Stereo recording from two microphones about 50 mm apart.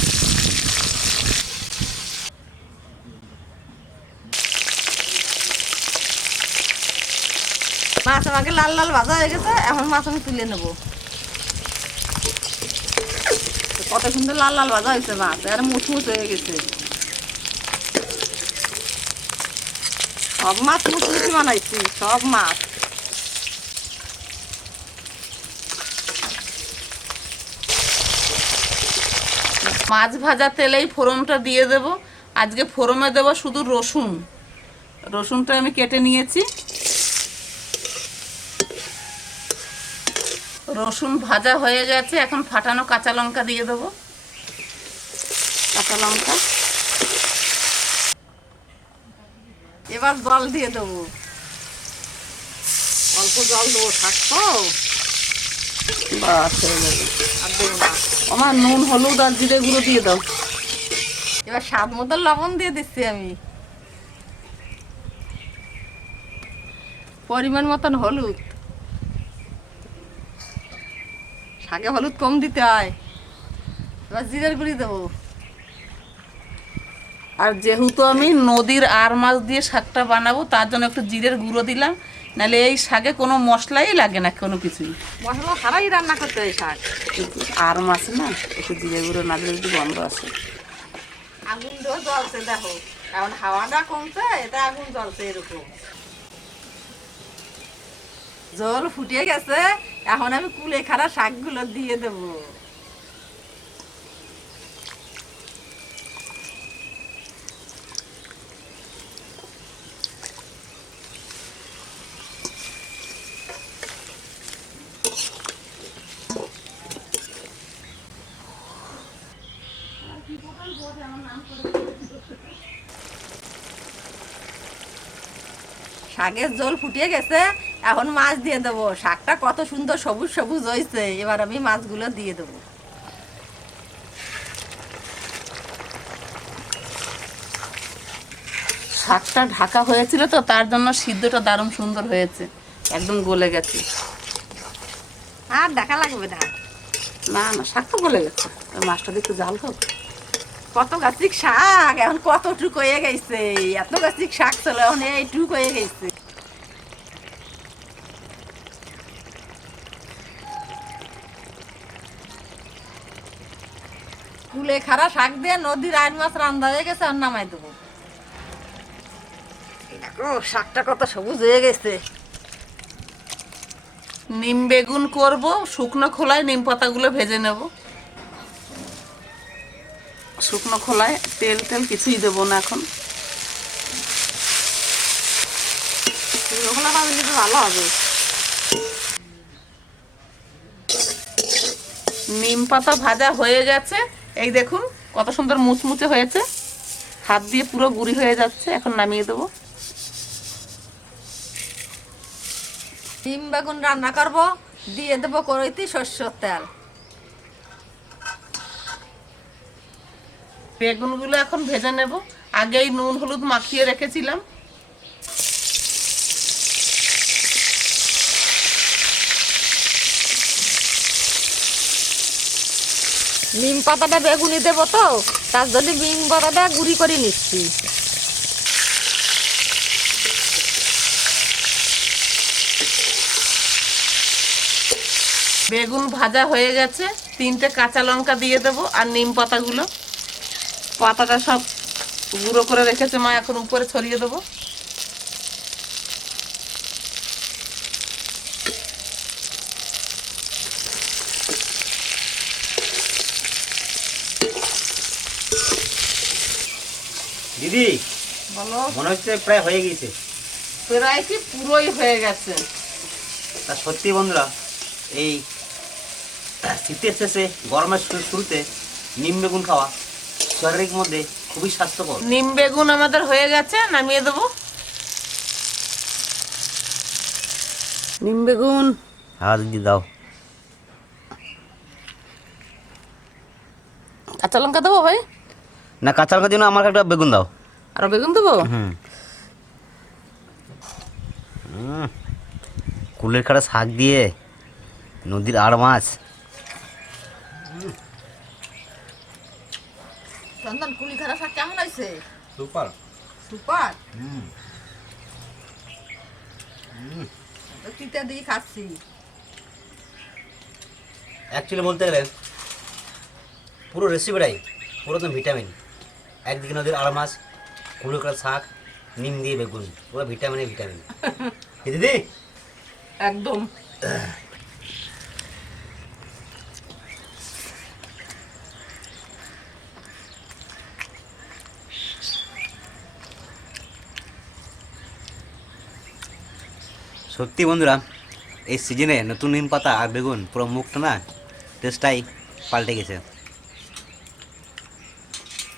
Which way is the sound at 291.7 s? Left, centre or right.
Left.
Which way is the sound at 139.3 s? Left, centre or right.
Left.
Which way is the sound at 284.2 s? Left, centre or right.
Right.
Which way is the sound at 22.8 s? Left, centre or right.
Left.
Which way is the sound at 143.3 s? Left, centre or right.
Left.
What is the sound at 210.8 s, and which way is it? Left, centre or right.
A woman's voice, centre.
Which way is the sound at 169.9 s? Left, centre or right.
Centre.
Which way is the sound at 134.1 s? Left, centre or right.
Centre.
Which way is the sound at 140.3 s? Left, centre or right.
Centre.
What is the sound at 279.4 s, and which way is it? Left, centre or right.
Speech, left.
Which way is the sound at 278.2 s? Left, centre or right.
Right.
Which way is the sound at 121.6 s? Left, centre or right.
Left.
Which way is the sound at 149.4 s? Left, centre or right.
Centre.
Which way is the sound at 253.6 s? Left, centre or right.
Centre.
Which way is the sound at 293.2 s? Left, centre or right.
Left.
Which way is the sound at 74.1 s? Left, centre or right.
Centre.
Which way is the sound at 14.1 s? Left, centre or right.
Centre.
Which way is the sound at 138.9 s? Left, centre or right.
Left.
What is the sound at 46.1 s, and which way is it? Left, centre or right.
Frying, centre.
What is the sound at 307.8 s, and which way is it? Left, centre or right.
Speech, centre.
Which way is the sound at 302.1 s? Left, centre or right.
Centre.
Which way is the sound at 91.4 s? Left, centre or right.
Centre.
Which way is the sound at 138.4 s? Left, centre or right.
Centre.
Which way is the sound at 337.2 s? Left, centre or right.
Centre.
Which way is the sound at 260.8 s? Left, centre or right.
Centre.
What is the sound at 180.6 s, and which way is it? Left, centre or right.
Speech, centre.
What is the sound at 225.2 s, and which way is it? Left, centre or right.
Sizzle, centre.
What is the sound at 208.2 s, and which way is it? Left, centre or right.
Music, left.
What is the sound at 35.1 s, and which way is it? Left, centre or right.
Speech, left.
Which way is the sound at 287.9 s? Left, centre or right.
Right.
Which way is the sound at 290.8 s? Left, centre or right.
Centre.